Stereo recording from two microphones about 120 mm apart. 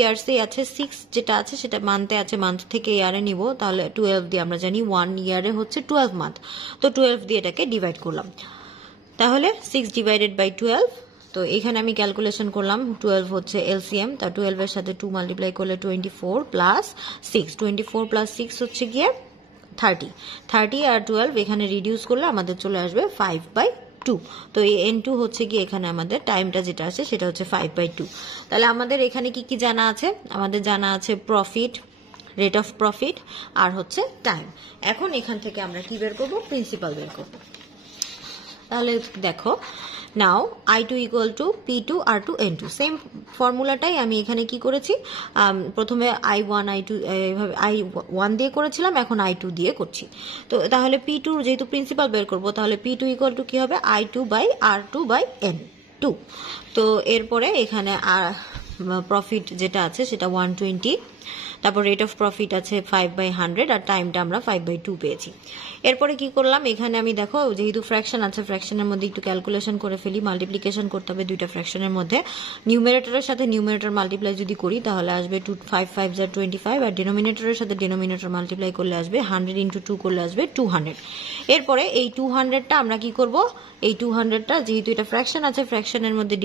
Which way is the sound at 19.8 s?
40° right (ahead or behind).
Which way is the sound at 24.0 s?
55° right (ahead or behind).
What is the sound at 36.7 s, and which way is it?
Speech, 35° right (ahead or behind).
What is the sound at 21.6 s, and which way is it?
Speech, 45° right (ahead or behind).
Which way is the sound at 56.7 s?
55° right (ahead or behind).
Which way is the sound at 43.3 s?
35° right (ahead or behind).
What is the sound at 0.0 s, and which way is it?
A woman's voice, 45° right (ahead or behind).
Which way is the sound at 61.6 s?
65° right (ahead or behind).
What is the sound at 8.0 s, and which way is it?
Speech, 35° right (ahead or behind).